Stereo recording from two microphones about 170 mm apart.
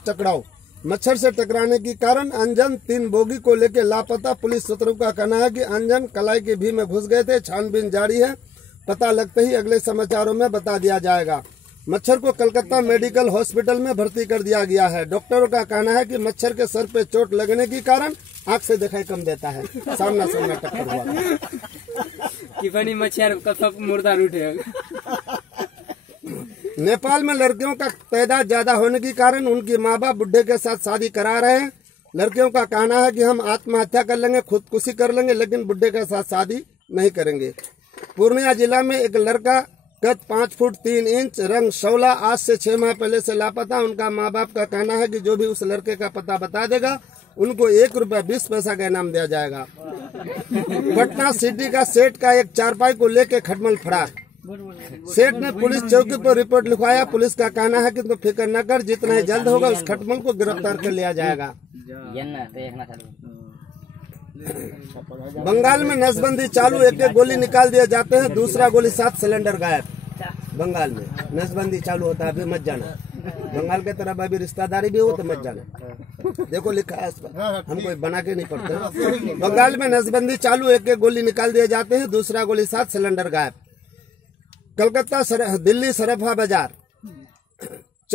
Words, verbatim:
टकराव। मच्छर से टकराने के कारण अंजन तीन बोगी को लेकर लापता। पुलिस सूत्रों का कहना है कि अंजन कलाई के भी में घुस गए थे। छानबीन जारी है, पता लगते ही अगले समाचारों में बता दिया जाएगा। मच्छर को कलकत्ता मेडिकल हॉस्पिटल में भर्ती कर दिया गया है। डॉक्टरों का कहना है कि मच्छर के सर पे चोट लगने के कारण आंख से दिखाई कम देता है। सामना सामना टक्कर हुआ कि बनी मच्छर का मुर्दा रूठे। नेपाल में लड़कियों का तादाद ज्यादा होने के कारण उनकी माँ बाप बुढ़े के साथ शादी करा रहे हैं। लड़कियों का कहना है कि हम आत्महत्या कर लेंगे, खुदकुशी कर लेंगे, लेकिन बुढ़े के साथ शादी नहीं करेंगे। पूर्णिया जिला में एक लड़का कद पाँच फुट तीन इंच रंग शौला आज से छह माह पहले से लापता। उनका माँ बाप का कहना है कि जो भी उस लड़के का पता बता देगा उनको एक रुपया बीस पैसा का इनाम दिया जाएगा। पटना सिटी का सेठ का एक चारपाई को लेकर खटमल फरार। सेठ ने पुलिस चौकी पर रिपोर्ट लिखवाया। पुलिस का कहना है कि तो फिक्र न कर, जितना ही जल्द होगा उस खटमल को गिरफ्तार कर लिया जाएगा। बंगाल में नसबंदी चालू, एक एक गोली निकाल दिए जाते हैं, दूसरा गोली साथ सिलेंडर गायब। बंगाल में नसबंदी चालू होता है, अभी मत जाना। बंगाल के तरफ अभी रिश्तेदारी भी हो तो मत जाना। देखो लिखा है इस पर, हम कोई बना के नहीं पढ़ते। बंगाल में नसबंदी चालू, एक एक गोली निकाल दिए जाते हैं, दूसरा गोली साथ सिलेंडर गायब। कलकत्ता दिल्ली सरफा बाजार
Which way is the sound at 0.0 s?
10° right (ahead or behind).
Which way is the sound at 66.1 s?
15° right (ahead or behind).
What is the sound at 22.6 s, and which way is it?
Speech, 55° left (ahead or behind).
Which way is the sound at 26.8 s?
10° right (ahead or behind).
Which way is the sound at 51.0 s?
10° right (ahead or behind).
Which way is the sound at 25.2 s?
40° right (ahead or behind).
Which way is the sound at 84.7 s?
15° right (ahead or behind).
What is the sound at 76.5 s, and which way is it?
Speech, 10° right (ahead or behind).